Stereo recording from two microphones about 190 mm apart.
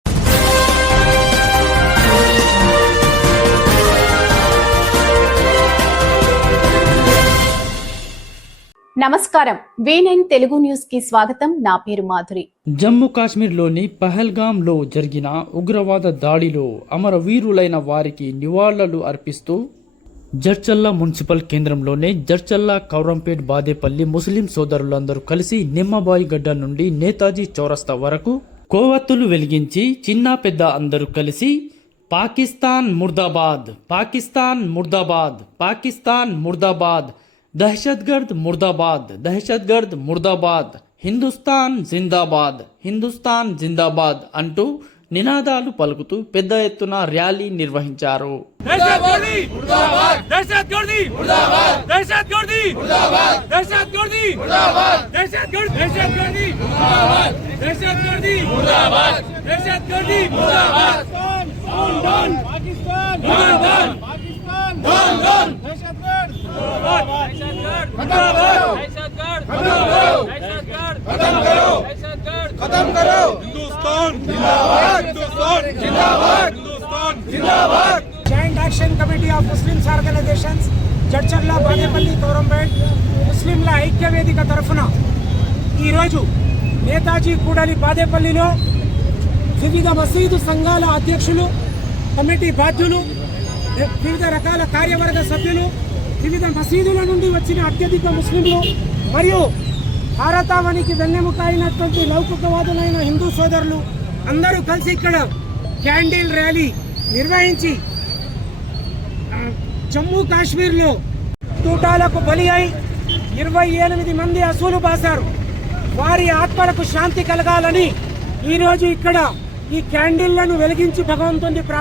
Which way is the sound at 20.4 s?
25° left (ahead or behind).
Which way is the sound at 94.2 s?
60° left (ahead or behind).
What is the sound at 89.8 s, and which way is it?
Speech, 25° left (ahead or behind).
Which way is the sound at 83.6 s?
Centre (ahead or behind).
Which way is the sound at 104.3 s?
55° right (ahead or behind).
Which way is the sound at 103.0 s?
40° right (ahead or behind).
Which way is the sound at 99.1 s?
20° left (ahead or behind).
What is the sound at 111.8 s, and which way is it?
Speech, 5° right (ahead or behind).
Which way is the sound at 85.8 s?
Centre (ahead or behind).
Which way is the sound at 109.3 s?
60° right (ahead or behind).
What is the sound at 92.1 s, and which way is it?
Speech, 45° left (ahead or behind).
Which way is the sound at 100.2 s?
Centre (ahead or behind).